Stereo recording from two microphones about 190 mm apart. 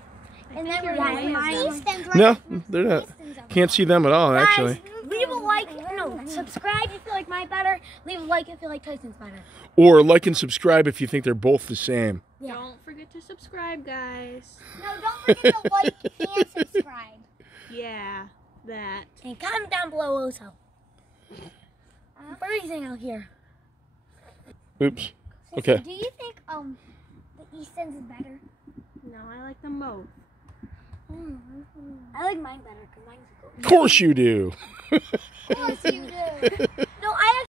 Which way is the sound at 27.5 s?
5° right (ahead or behind).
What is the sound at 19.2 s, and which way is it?
A woman's voice, 5° right (ahead or behind).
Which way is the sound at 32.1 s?
20° left (ahead or behind).